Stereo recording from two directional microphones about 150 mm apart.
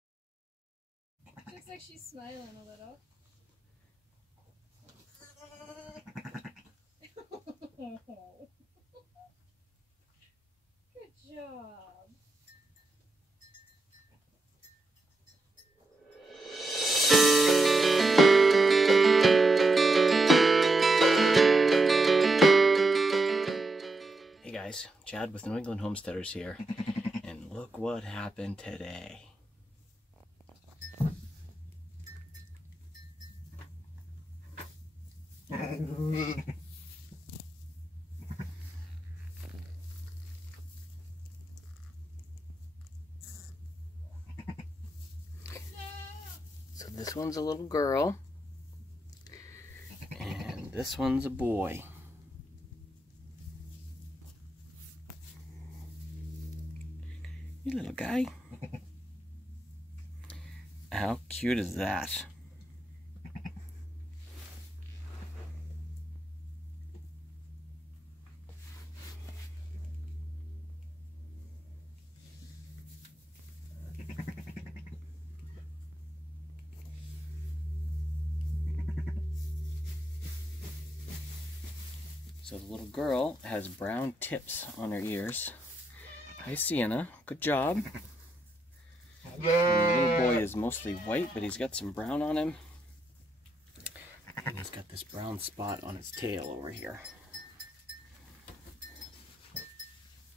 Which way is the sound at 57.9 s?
5° right (ahead or behind).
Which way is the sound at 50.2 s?
Centre (ahead or behind).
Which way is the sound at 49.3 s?
20° left (ahead or behind).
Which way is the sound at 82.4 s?
5° left (ahead or behind).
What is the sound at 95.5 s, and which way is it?
Speech, 20° right (ahead or behind).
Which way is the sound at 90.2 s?
15° left (ahead or behind).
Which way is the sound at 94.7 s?
35° right (ahead or behind).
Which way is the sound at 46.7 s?
25° left (ahead or behind).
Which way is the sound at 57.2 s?
5° left (ahead or behind).